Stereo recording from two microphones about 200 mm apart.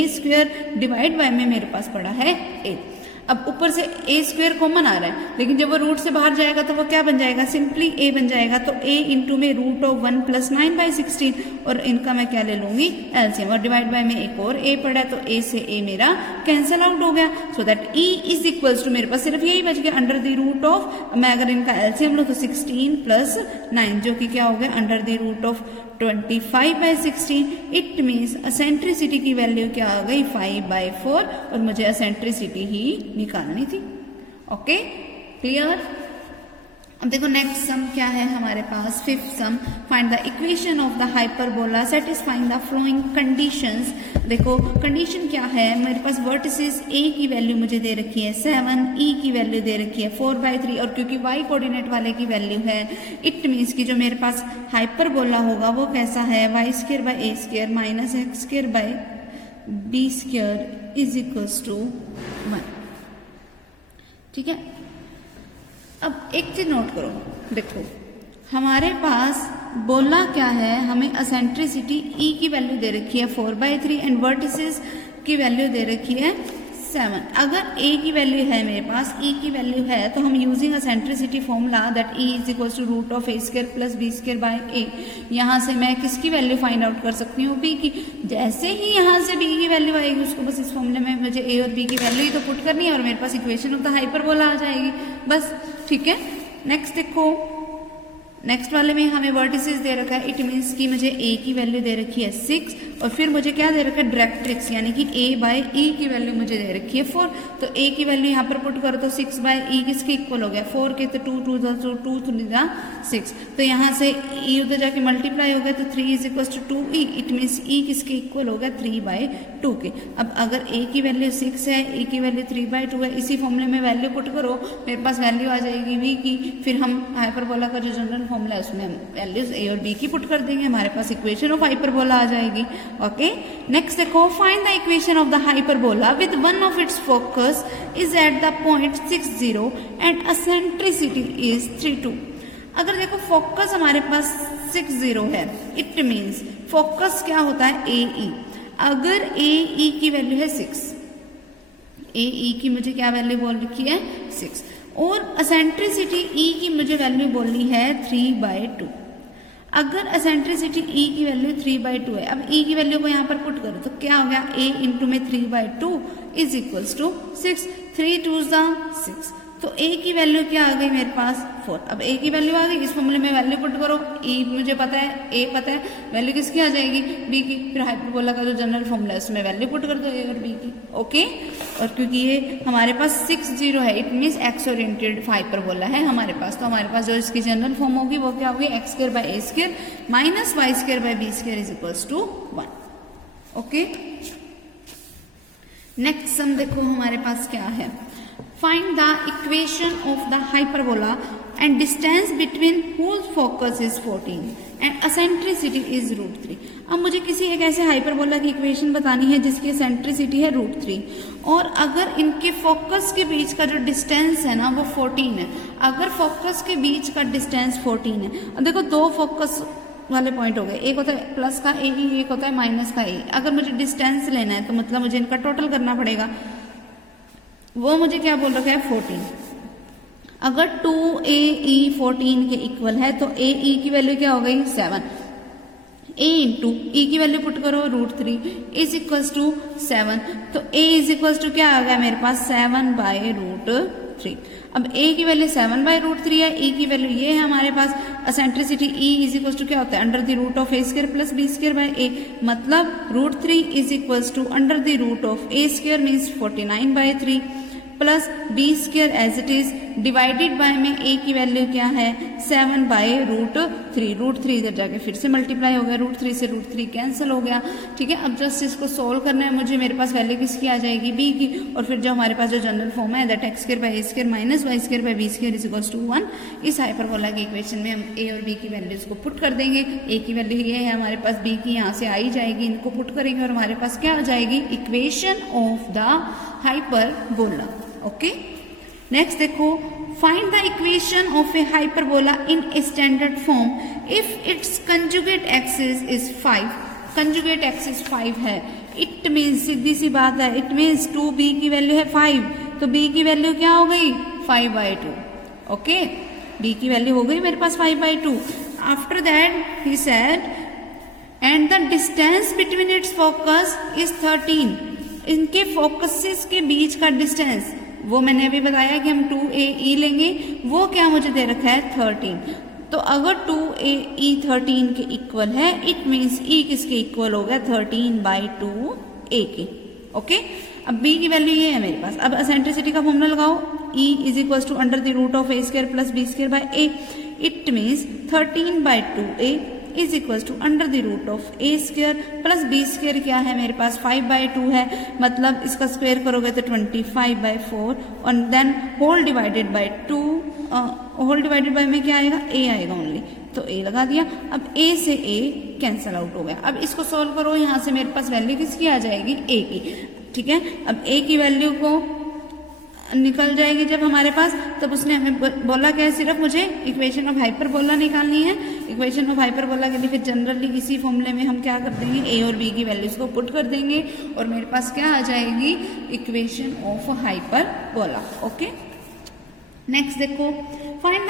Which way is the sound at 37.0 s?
40° right (ahead or behind).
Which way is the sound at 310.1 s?
35° right (ahead or behind).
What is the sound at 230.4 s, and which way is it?
A woman's voice, 25° right (ahead or behind).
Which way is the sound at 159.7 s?
30° right (ahead or behind).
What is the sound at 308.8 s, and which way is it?
A woman's voice, 40° right (ahead or behind).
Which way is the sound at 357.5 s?
30° right (ahead or behind).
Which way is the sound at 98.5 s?
35° right (ahead or behind).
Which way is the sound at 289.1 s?
40° right (ahead or behind).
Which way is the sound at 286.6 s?
35° right (ahead or behind).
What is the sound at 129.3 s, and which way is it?
A woman's voice, 40° right (ahead or behind).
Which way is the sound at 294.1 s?
45° right (ahead or behind).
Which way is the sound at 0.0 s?
35° right (ahead or behind).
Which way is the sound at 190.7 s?
40° right (ahead or behind).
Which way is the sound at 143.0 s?
35° right (ahead or behind).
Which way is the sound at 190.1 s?
45° right (ahead or behind).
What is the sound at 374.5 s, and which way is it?
A woman's voice, 45° right (ahead or behind).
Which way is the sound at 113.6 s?
35° right (ahead or behind).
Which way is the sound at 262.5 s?
30° right (ahead or behind).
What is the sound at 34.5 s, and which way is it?
A woman's voice, 40° right (ahead or behind).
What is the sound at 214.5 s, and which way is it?
A woman's voice, 35° right (ahead or behind).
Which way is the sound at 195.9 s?
35° right (ahead or behind).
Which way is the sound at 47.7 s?
35° right (ahead or behind).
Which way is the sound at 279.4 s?
40° right (ahead or behind).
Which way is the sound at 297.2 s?
35° right (ahead or behind).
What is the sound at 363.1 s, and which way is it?
A woman's voice, 30° right (ahead or behind).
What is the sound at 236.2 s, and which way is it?
A woman's voice, 25° right (ahead or behind).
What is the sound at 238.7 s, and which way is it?
A woman's voice, 30° right (ahead or behind).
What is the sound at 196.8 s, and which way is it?
A woman's voice, 50° right (ahead or behind).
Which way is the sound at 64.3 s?
25° right (ahead or behind).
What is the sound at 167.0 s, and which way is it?
A woman's voice, 35° right (ahead or behind).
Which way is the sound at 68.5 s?
35° right (ahead or behind).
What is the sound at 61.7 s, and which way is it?
A woman's voice, 40° right (ahead or behind).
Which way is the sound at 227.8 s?
30° right (ahead or behind).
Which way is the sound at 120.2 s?
35° right (ahead or behind).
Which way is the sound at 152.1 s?
35° right (ahead or behind).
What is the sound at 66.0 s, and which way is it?
A woman's voice, 35° right (ahead or behind).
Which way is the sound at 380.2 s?
35° right (ahead or behind).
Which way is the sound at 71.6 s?
30° right (ahead or behind).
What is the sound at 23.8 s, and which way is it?
A woman's voice, 35° right (ahead or behind).